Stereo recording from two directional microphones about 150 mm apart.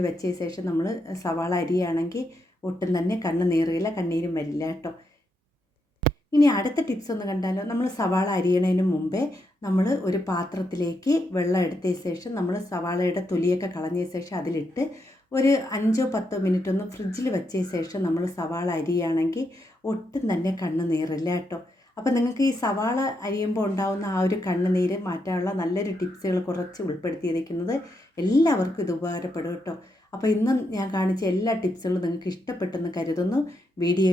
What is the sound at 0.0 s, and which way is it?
Speech, 25° left (ahead or behind).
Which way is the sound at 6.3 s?
25° left (ahead or behind).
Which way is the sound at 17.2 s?
20° left (ahead or behind).